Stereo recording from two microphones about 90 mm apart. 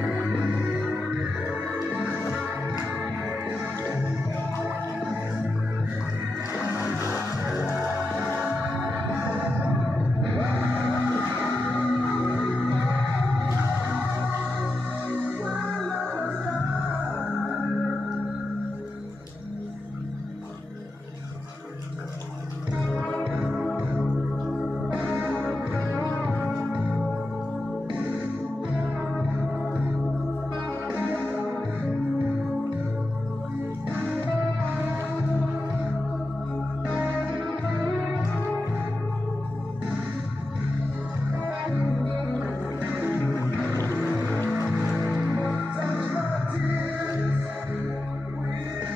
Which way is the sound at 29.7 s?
10° right (ahead or behind).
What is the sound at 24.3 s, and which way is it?
Organ, 5° left (ahead or behind).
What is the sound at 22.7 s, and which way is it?
Music, 5° right (ahead or behind).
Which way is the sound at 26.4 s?
10° right (ahead or behind).